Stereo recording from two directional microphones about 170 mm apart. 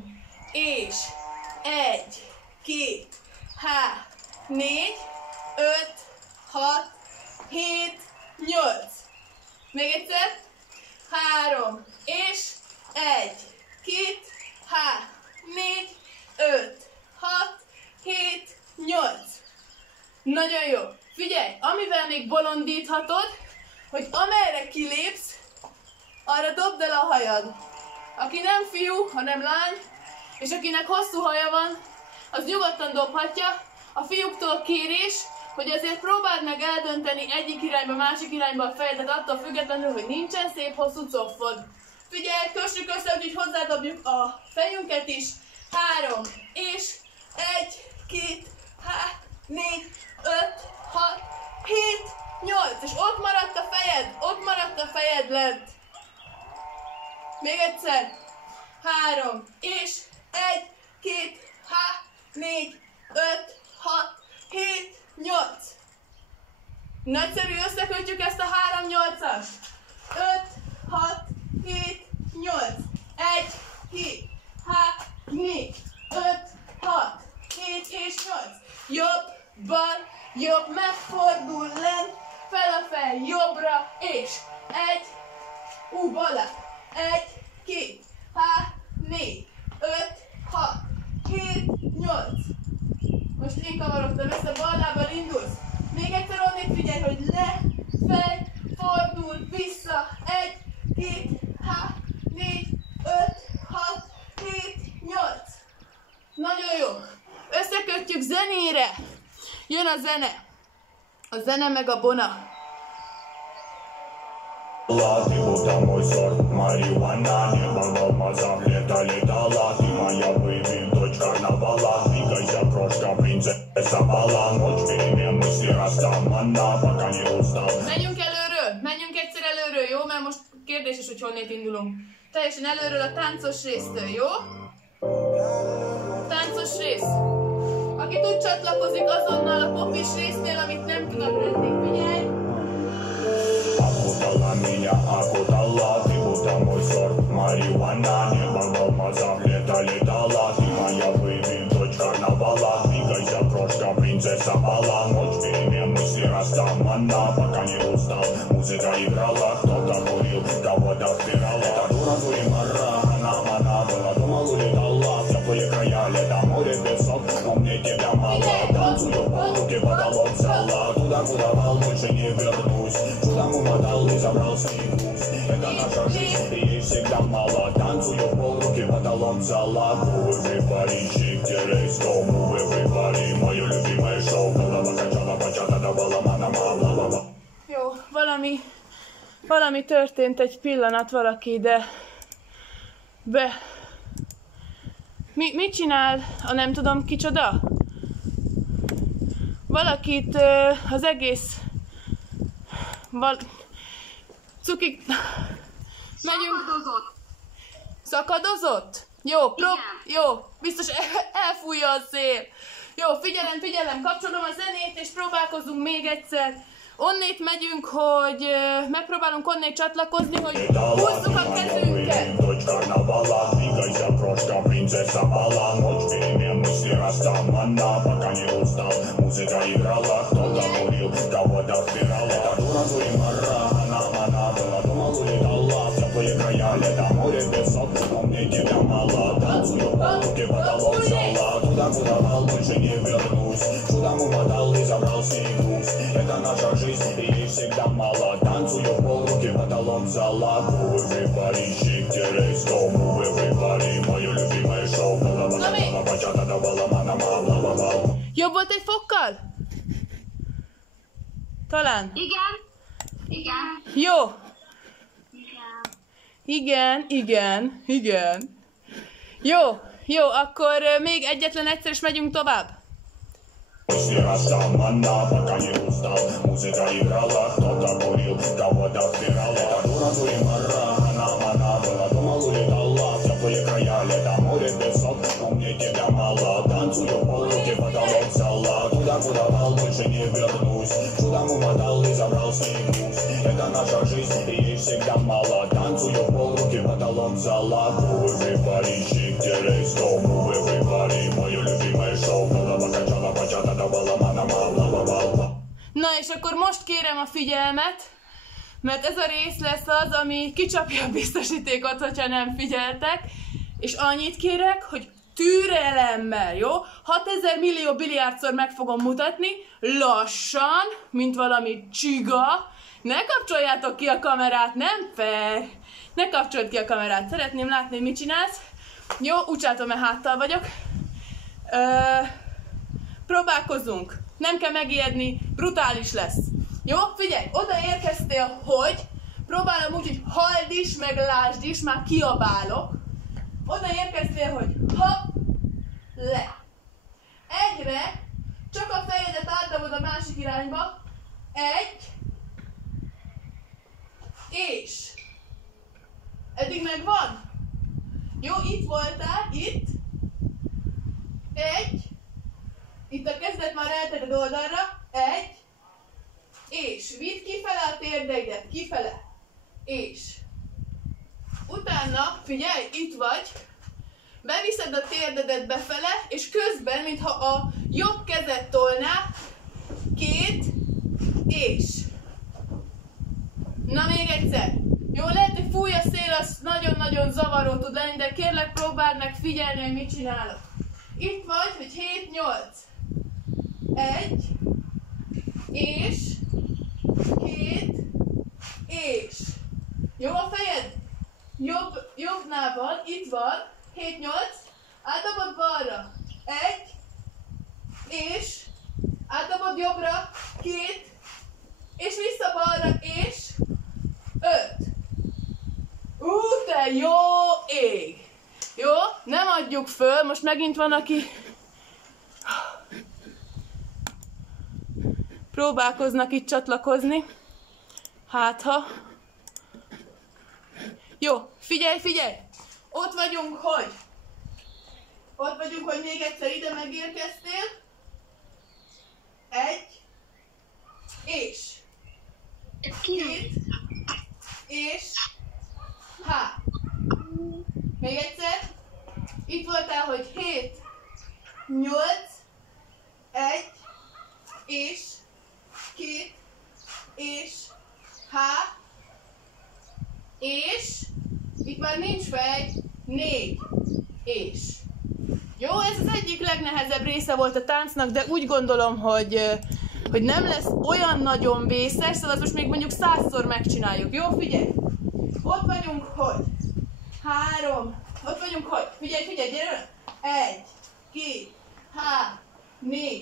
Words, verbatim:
És egy, két, há, négy, öt, hat, hét, nyolc. Még egyszer. Három, és egy, két, há, négy, öt, hat, hét, nyolc. Nagyon jó. Figyelj, amivel még bolondíthatod, hogy amerre kilépsz, arra dobd el a hajad. Aki nem fiú, hanem lány, és akinek hosszú haja van, az nyugodtan dobhatja. A fiúktól kérés, hogy azért próbáld meg eldönteni egyik irányba, másik irányba a fejedet, attól függetlenül, hogy nincsen szép hosszú coffod. Figyelj, kössük össze, úgyhogy hozzádobjuk a fejünket is. Három, és egy, két, há, négy, öt, hat, hét, nyolc. És ott maradt a fejed, ott maradt a fejed lent. Még egyszer. Három, és egy, két, há, négy, öt, hat, hét, nyolc. Nagyszerű, összekötjük ezt a három nyolcas. öt, hat, hét, nyolc. egy, két, há, négy, öt, hat, hét és nyolc. Jobb, bal, jobb, megfordul, lent, fel a fel, jobbra, és egy, ú, bal, egy, két, há, négy, öt, hat, hét, nyolc. Most én kavarogtam össze, bal lábbal indulsz. Még egyszer onnét figyelj, hogy le, fel, fordul, vissza, egy, két, há, négy, öt, hat, hét, nyolc. Nagyon jó. Összekötjük zenére. Jön a zene. A zene meg a bona. Ладью домой сорт марихуана, небо глазам лето, летала. Ты моя боевая дочь карнавала. Двигайся, крошка, принцесса бала. Ночь перемен, мысли растамана, пока не устал. Menjünk előről, menjünk egyszer előről, jó? Mert most kérdéses, hogy honnét indulunk. Teljesen előről a táncos résztől, jó? Táncos rész. Aki tud, csatlakozik azonnal a popis résznél, amit nem tudok lenni. Figyelj! Окутала меня, окутала, ты будто мой сорт марихуана. Небо в алмазах лето летала, ты моя боевая дочь карнавала. Двигайся, крошка, принцесса бала. Ночь перемен, мысли растамана, пока не устал. Музыка играла, кто-то курил, кого-то впирала. Это дура Дуримара, она, она была, думал, улетала. В теплые края, лето, море, песок, но мне тебя мало. Танцую в воздухе, потолок зала. Туда, куда вал, больше не вернусь. Чудом умотал и забрал свой вкус. Это наша жизнь, и ей всегда мало. Танцую в воздухе, потолок зала. Move everybody, shake your ass, go move everybody. Мое любимое шоу, голова качала, бачата давала, мана мала. Jó, valami, valami történt egy pillanat, valaki ide be... Mi, mit csinál a nem tudom kicsoda? Valakit uh, az egész... Val... Cukik... Megyünk... Szakadozott. Szakadozott? Jó, prób... Jó, biztos elfújja a szél. Jó, figyelem, figyelem, kapcsolom a zenét, és próbálkozunk még egyszer. Onnét megyünk, hogy uh, megpróbálunk onnét csatlakozni, hogy húzzuk a kezünket. Это наша жизнь, и ей всегда мало. Танцую в полруки, потолок зала. Move everybody, shake your ass, go move everybody. Мое любимое шоу, голова качала, бачата давала, мана мала. Jobb volt egy fokkal? Talán? Igen. Igen. Jó. Igen. Igen, igen, igen. Jó, jó, akkor még egyetlen egyszer is megyünk tovább. Куда вал больше не вернусь. Чудом умотал и забрал с ней груз. Это наша жизнь, и ей всегда мало. Танцую в полруки, потолок зала. Move everybody, shake the legs, go. Move everybody, мое любимое шоу. Голова качала, бачата давала, манама, лава. Na és akkor most kérem a figyelmet, mert ez a rész lesz az, ami kicsapja a biztosítékot, hogyha nem figyeltek. És annyit kérek, hogy türelemmel, jó? hatezer millió biliárdszor meg fogom mutatni, lassan, mint valami csiga. Ne kapcsoljátok ki a kamerát, nem fair. Ne kapcsold ki a kamerát, szeretném látni, hogy mit csinálsz. Jó, úgy látom, mert háttal vagyok. Ö, próbálkozunk, nem kell megijedni, brutális lesz. Jó, figyelj, oda érkeztél, hogy próbálom úgy, hogy halld is, meg lásd is, már kiabálok. Oda érkeztél, hogy hopp, le. Egyre csak a fejedet átdobod a másik irányba. Egy. És. Eddig megvan? Jó, itt voltál, itt. Egy. Itt a kezdet már elteted oldalra. Egy. És. Vidd kifele a térdeidet, kifele. És. Utána, figyelj, itt vagy, beviszed a térdedet befele, és közben, mintha a jobb kezed tolná, két, és. Na még egyszer. Jó, lehet, hogy fúj a szél, az nagyon-nagyon zavaró tud lenni, de kérlek próbáld meg figyelni, hogy mit csinálok. Itt vagy, hogy hét, nyolc. Egy, és, két, és. Jó a fejed? Jobb, jobbnál van, itt van, hét, nyolc, átdobod balra, egy, és, átdobod jobbra, két, és vissza balra, és, öt. Ú, te jó ég! Jó, nem adjuk föl, most megint van, aki próbálkoznak itt csatlakozni, hát ha. Jó, figyelj, figyelj! Ott vagyunk, hogy? Ott vagyunk, hogy még egyszer ide megérkeztél. Egy. És. Két. És. Há. Még egyszer. Itt voltál, hogy hét. Nyolc. Egy. És. Két. És. Há. És. Itt már nincs fej, négy, és. Jó, ez az egyik legnehezebb része volt a táncnak, de úgy gondolom, hogy, hogy nem lesz olyan nagyon vészes, szóval most még mondjuk százszor megcsináljuk. Jó, figyelj! Ott vagyunk, hogy? Három. Ott vagyunk, hogy? Figyelj, figyelj, gyere! Egy, két, há, négy,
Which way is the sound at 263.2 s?
10° right (ahead or behind).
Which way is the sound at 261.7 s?
10° left (ahead or behind).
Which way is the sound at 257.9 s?
30° left (ahead or behind).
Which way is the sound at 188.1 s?
15° left (ahead or behind).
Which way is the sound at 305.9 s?
25° left (ahead or behind).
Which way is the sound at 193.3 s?
5° left (ahead or behind).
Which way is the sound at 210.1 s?
20° left (ahead or behind).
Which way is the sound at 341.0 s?
10° left (ahead or behind).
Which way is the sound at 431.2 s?
5° left (ahead or behind).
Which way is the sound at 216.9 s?
25° left (ahead or behind).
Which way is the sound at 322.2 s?
Centre (ahead or behind).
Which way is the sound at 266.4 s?
5° left (ahead or behind).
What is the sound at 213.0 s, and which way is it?
Music, 15° left (ahead or behind).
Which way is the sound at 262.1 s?
10° right (ahead or behind).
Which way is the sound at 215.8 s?
15° left (ahead or behind).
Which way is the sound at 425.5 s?
5° left (ahead or behind).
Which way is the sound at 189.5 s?
10° left (ahead or behind).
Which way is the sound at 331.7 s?
5° left (ahead or behind).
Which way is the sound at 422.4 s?
Centre (ahead or behind).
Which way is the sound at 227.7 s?
5° left (ahead or behind).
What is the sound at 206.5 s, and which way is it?
A woman's voice, 10° right (ahead or behind).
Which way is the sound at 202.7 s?
5° left (ahead or behind).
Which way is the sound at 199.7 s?
5° left (ahead or behind).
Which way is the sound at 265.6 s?
15° right (ahead or behind).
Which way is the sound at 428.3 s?
5° left (ahead or behind).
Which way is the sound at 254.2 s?
5° left (ahead or behind).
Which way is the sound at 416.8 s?
10° left (ahead or behind).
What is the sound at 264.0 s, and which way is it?
Speech, 10° left (ahead or behind).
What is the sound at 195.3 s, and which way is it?
A woman's voice, 5° left (ahead or behind).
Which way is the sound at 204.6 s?
10° left (ahead or behind).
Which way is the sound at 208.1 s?
20° left (ahead or behind).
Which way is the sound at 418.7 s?
10° left (ahead or behind).